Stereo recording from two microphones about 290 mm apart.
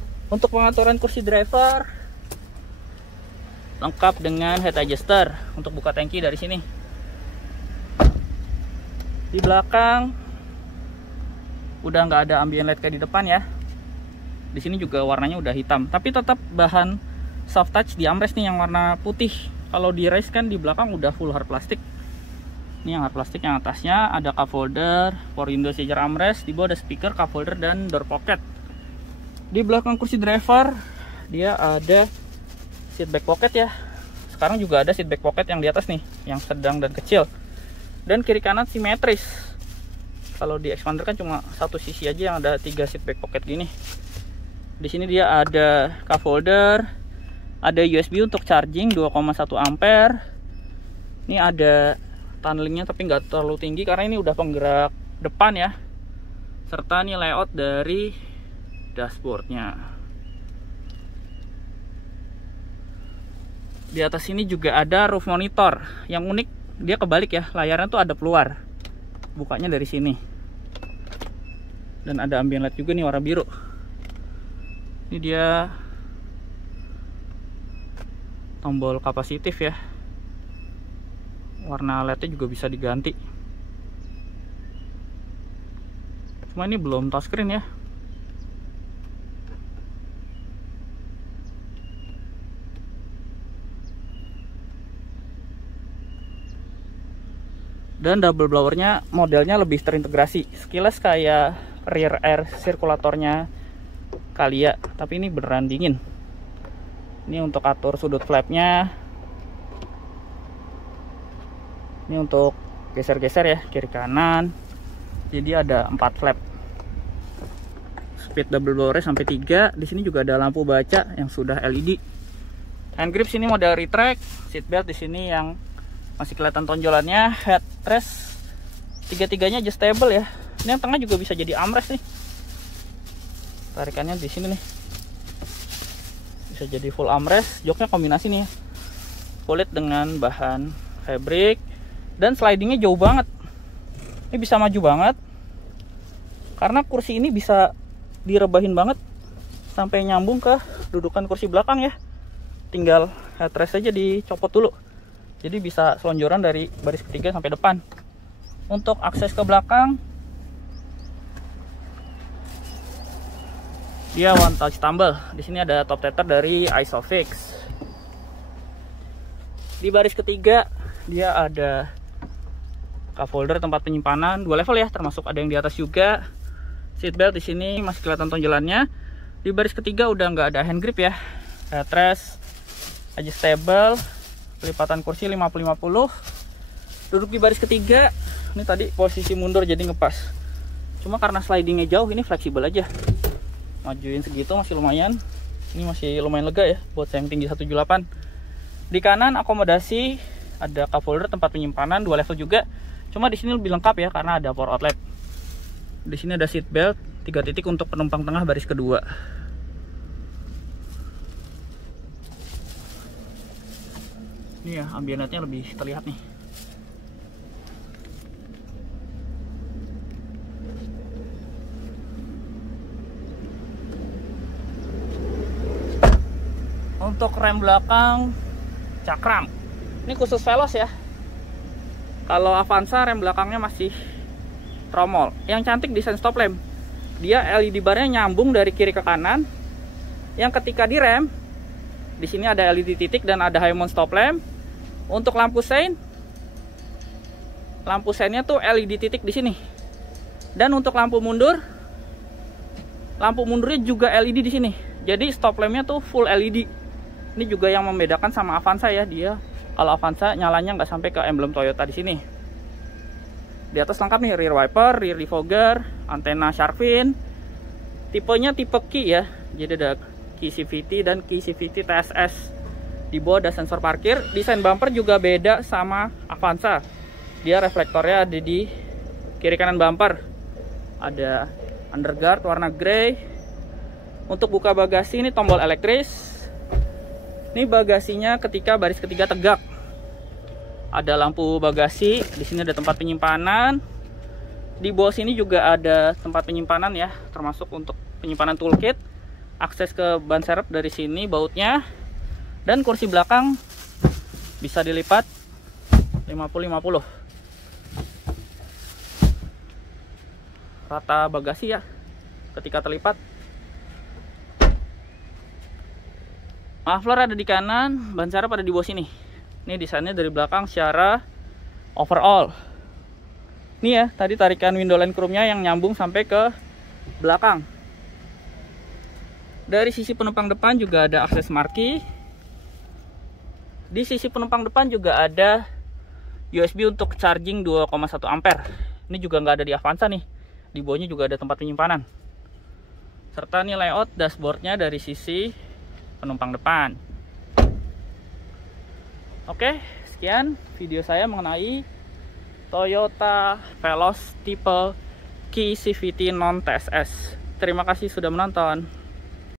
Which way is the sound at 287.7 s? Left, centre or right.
Centre.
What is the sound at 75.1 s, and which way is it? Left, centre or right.
Speech, centre.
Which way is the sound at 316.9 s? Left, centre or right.
Centre.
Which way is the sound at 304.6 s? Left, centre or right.
Centre.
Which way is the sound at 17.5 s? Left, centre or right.
Centre.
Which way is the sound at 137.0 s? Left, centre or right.
Centre.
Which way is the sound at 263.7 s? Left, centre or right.
Centre.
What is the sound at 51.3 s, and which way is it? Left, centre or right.
Speech, centre.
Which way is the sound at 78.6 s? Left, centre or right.
Centre.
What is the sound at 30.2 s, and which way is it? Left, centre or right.
Speech, centre.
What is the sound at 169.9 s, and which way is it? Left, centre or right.
Speech, right.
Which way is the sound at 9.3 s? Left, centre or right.
Centre.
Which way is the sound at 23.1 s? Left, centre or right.
Centre.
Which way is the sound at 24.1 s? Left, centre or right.
Centre.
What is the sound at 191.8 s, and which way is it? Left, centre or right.
Speech, centre.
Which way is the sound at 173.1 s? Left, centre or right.
Centre.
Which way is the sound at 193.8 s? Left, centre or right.
Centre.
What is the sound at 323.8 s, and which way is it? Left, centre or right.
Speech, centre.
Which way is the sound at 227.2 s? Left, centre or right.
Centre.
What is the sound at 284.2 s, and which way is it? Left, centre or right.
Speech, centre.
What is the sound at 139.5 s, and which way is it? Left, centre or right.
Speech, centre.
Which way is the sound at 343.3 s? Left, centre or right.
Centre.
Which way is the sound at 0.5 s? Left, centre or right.
Right.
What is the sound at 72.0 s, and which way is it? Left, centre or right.
Speech, centre.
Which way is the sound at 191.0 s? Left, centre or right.
Centre.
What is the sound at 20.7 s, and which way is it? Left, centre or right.
Speech, right.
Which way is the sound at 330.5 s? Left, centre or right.
Left.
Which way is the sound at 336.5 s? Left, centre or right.
Centre.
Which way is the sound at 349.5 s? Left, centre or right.
Centre.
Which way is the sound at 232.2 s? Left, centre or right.
Centre.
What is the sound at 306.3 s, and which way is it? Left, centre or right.
Speech, centre.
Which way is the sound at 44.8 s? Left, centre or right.
Centre.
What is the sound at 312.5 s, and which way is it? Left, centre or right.
Speech, centre.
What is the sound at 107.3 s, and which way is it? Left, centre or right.
Speech, centre.